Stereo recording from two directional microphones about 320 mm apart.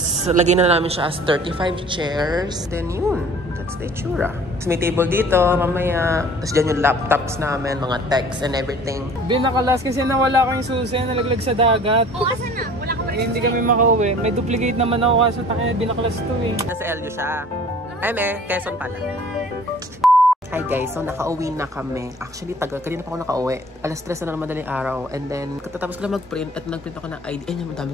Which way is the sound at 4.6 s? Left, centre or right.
Centre.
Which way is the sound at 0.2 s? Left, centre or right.
Right.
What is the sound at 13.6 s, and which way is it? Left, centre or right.
Speech, right.